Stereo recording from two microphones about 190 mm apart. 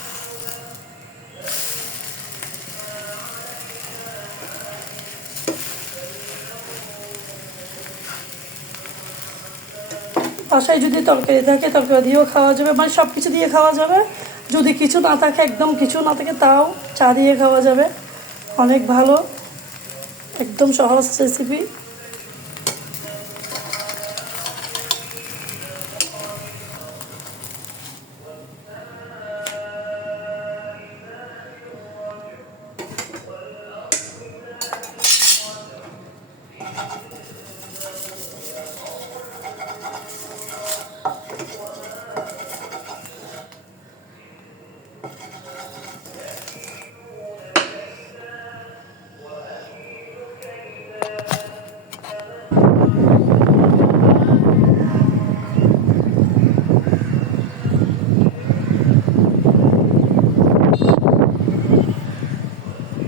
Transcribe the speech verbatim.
বাসায় যদি তরকারি থাকে তরকারি দিয়েও খাওয়া যাবে, মানে সব কিছু দিয়ে খাওয়া যাবে। যদি কিছু না থাকে, একদম কিছু না থাকে, তাও চা দিয়ে খাওয়া যাবে। অনেক ভালো, একদম সহজ রেসিপি।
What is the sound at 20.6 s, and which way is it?
Speech, 20° right (ahead or behind).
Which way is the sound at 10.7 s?
20° right (ahead or behind).